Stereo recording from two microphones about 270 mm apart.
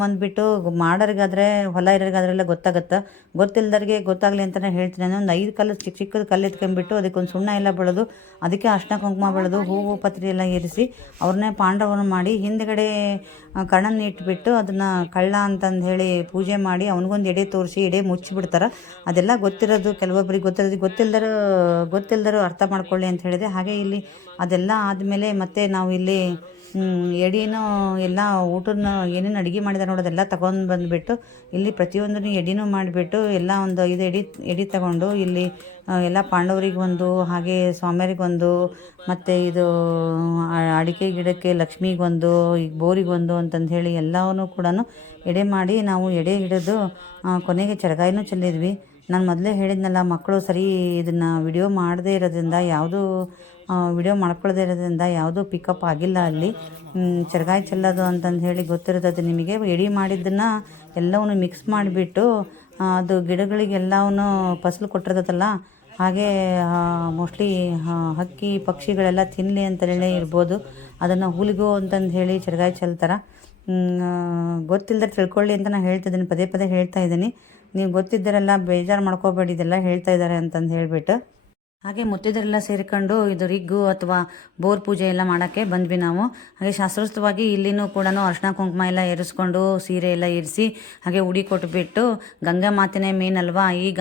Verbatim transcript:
ಅಂದ್ಬಿಟ್ಟು ಮಾಡೋರಿಗಾದ್ರೆ ಹೊಲ ಇರೋರಿಗಾದ್ರೆಲ್ಲ ಗೊತ್ತಾಗತ್ತಾ, ಗೊತ್ತಿಲ್ಲದವ್ರಿಗೆ ಗೊತ್ತಾಗಲಿ ಅಂತಲೇ ಹೇಳ್ತೀನಿ. ಒಂದು ಐದು ಕಲ್ಲು ಚಿಕ್ಕ ಚಿಕ್ಕದು ಕಲ್ಲು ಎತ್ಕೊಂಡ್ಬಿಟ್ಟು ಅದಕ್ಕೊಂದು ಸುಣ್ಣ ಎಲ್ಲ ಬೆಳೆದು ಅದಕ್ಕೆ ಅರ್ಶಿನ ಕುಂಕುಮ ಬೆಳೆದು ಹೂವು ಪತ್ರಿ ಎಲ್ಲ ಏರಿಸಿ ಅವ್ರನ್ನೇ ಪಾಂಡವನು ಮಾಡಿ ಹಿಂದ್ಗಡೆ ಕಣ್ಣನ್ನು ಇಟ್ಬಿಟ್ಟು ಅದನ್ನು ಕಳ್ಳ ಅಂತಂದು ಹೇಳಿ ಪೂಜೆ ಮಾಡಿ ಅವನಿಗೊಂದು ಎಡೆ ತೋರಿಸಿ ಎಡೆ ಮುಚ್ಚಿಬಿಡ್ತಾರೆ. ಅದೆಲ್ಲ ಗೊತ್ತಿರೋದು ಕೆಲವೊಬ್ಬರಿಗೆ ಗೊತ್ತಿರೋದು, ಗೊತ್ತಿಲ್ಲದರು ಗೊತ್ತಿಲ್ಲದರು ಅರ್ಥ ಮಾಡ್ಕೊಳ್ಳಿ ಅಂತ ಹೇಳಿದೆ. ಹಾಗೆ ಇಲ್ಲಿ ಅದೆಲ್ಲ ಆದಮೇಲೆ ಮತ್ತೆ ನಾವು ಇಲ್ಲಿ ಎಡಿನೂ ಎಲ್ಲ ಊಟನ ಏನೇನು ಅಡುಗೆ ಮಾಡಿದಾರೆ ನೋಡೋದೆಲ್ಲ ತೊಗೊಂಡು ಬಂದುಬಿಟ್ಟು ಇಲ್ಲಿ ಪ್ರತಿಯೊಂದನ್ನು ಎಡಿನೂ ಮಾಡಿಬಿಟ್ಟು ಎಲ್ಲ ಒಂದು ಐದು ಎಡಿ ಎಡಿ ತಗೊಂಡು ಇಲ್ಲಿ ಎಲ್ಲ ಪಾಂಡವರಿಗೊಂದು ಹಾಗೆ ಸ್ವಾಮಿಯರಿಗೊಂದು ಮತ್ತು ಇದು ಅಡಿಕೆ ಗಿಡಕ್ಕೆ ಲಕ್ಷ್ಮಿಗೊಂದು ಈಗ ಬೋರಿಗೊಂದು ಅಂತಂದು ಹೇಳಿ ಎಲ್ಲವನ್ನೂ ಕೂಡ ಎಡೆ ಮಾಡಿ ನಾವು ಎಡೆ ಹಿಡಿದು ಕೊನೆಗೆ ಚರಗಾಯಿನೂ ಚೆಲ್ಲಿದ್ವಿ. ನಾನು ಮೊದಲೇ ಹೇಳಿದ್ನಲ್ಲ, ಮಕ್ಕಳು ಸರಿ ಇದನ್ನು ವಿಡಿಯೋ ಮಾಡದೇ ಇರೋದ್ರಿಂದ ಯಾವುದೂ ವಿಡಿಯೋ ಮಾಡ್ಕೊಳ್ಳದೇ ಇರೋದ್ರಿಂದ ಯಾವುದೂ ಪಿಕಪ್ ಆಗಿಲ್ಲ. ಅಲ್ಲಿ ಚರಗಾಯಿ ಚೆಲ್ಲೋದು ಅಂತಂದು ಹೇಳಿ ಗೊತ್ತಿರೋದು ನಿಮಗೆ. ಎಡಿ ಮಾಡಿದ್ದನ್ನು ಎಲ್ಲವನ್ನೂ ಮಿಕ್ಸ್ ಮಾಡಿಬಿಟ್ಟು ಅದು ಗಿಡಗಳಿಗೆಲ್ಲವೂ ಫಸಲು ಕೊಟ್ಟಿರ್ತದಲ್ಲ, ಹಾಗೆ ಮೋಸ್ಟ್ಲಿ ಹಕ್ಕಿ ಪಕ್ಷಿಗಳೆಲ್ಲ ತಿನ್ನಲಿ ಅಂತಲೇ ಇರ್ಬೋದು, ಅದನ್ನು ಹುಲಿಗೋ ಅಂತಂದು ಹೇಳಿ ಚರಗಾಯಿ ಚೆಲ್ತಾರೆ. ಗೊತ್ತಿಲ್ಲದೆ ತಿಳ್ಕೊಳ್ಳಿ ಅಂತ ನಾನು ಹೇಳ್ತಿದ್ದೀನಿ, ಪದೇ ಪದೇ ಹೇಳ್ತಾ ಇದ್ದೀನಿ. ನೀವು ಗೊತ್ತಿದ್ದರೆಲ್ಲ ಬೇಜಾರು ಮಾಡ್ಕೋಬೇಡಿ, ಇದೆಲ್ಲ ಹೇಳ್ತಾ ಇದ್ದಾರೆ ಅಂತಂದು ಹೇಳಿಬಿಟ್ಟು. ಹಾಗೆ ಮುತ್ತಿದರೆಲ್ಲ ಸೇರಿಕೊಂಡು ಇದು ರಿಗ್ಗು ಅಥವಾ ಬೋರ್ ಪೂಜೆ ಎಲ್ಲ ಮಾಡೋಕ್ಕೆ ಬಂದ್ವಿ ನಾವು. ಹಾಗೆ ಶಾಸ್ತ್ರೋಕ್ತವಾಗಿ ಇಲ್ಲಿನೂ ಕೂಡ ಅರ್ಶಿನ ಕುಂಕುಮ ಎಲ್ಲ ಏರಿಸ್ಕೊಂಡು ಸೀರೆ ಎಲ್ಲ ಇರಿಸಿ ಹಾಗೆ ಉಡಿ ಕೊಟ್ಬಿಟ್ಟು ಗಂಗಾ ಮಾತೆನೇ ಮೇನ್ ಅಲ್ವಾ, ಈ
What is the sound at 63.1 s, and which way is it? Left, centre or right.
Speech, centre.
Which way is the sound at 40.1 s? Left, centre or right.
Left.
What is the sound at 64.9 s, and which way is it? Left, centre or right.
Speech, left.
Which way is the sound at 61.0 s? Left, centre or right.
Centre.